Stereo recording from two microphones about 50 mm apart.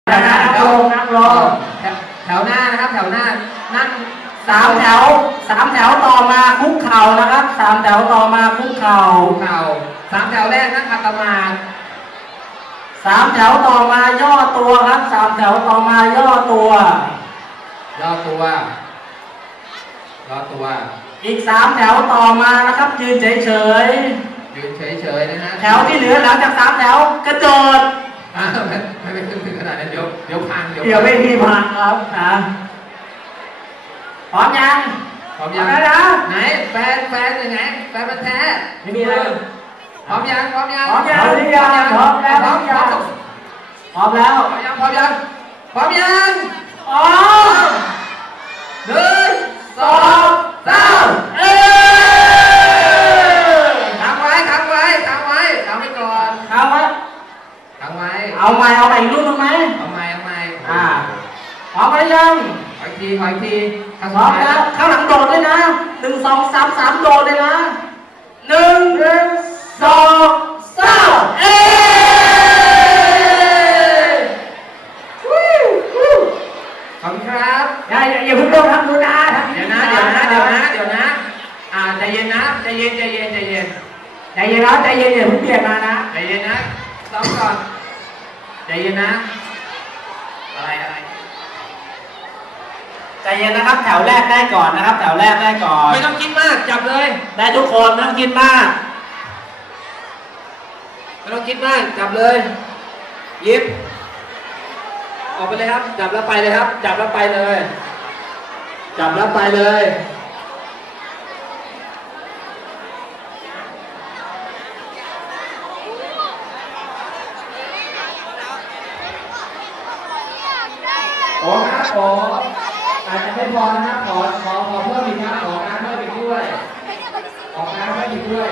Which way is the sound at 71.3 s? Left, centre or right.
Centre.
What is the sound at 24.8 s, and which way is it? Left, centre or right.
A man's voice, centre.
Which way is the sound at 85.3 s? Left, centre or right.
Centre.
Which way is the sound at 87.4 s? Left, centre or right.
Centre.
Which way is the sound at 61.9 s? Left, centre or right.
Centre.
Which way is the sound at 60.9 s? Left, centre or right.
Centre.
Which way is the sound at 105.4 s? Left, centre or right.
Centre.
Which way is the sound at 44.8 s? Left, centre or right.
Left.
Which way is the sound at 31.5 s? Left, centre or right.
Centre.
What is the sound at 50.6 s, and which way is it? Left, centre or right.
Battle cry, centre.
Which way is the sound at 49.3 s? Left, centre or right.
Centre.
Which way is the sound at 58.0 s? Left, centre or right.
Centre.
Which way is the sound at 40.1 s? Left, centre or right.
Centre.